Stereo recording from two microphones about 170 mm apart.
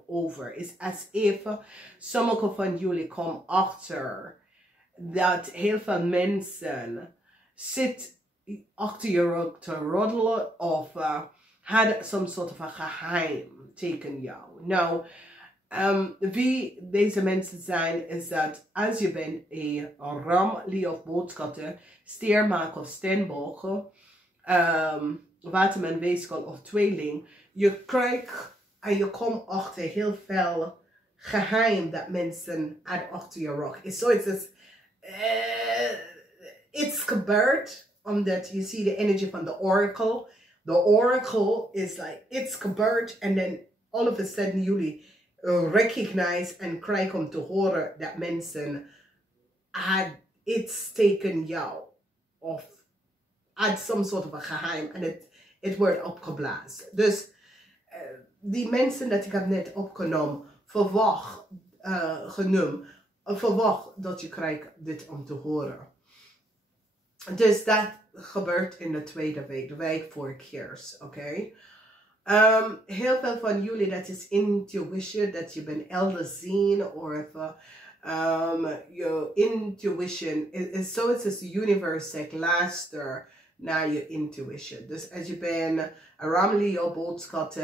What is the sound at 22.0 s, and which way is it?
Speech, 5° right (ahead or behind).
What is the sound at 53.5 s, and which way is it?
Speech, centre (ahead or behind).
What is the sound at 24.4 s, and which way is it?
Speech, 10° right (ahead or behind).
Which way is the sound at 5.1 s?
5° right (ahead or behind).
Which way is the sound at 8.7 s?
5° right (ahead or behind).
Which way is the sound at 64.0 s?
5° left (ahead or behind).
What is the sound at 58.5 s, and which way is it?
Speech, 5° left (ahead or behind).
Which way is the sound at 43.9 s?
Centre (ahead or behind).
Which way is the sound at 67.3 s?
5° left (ahead or behind).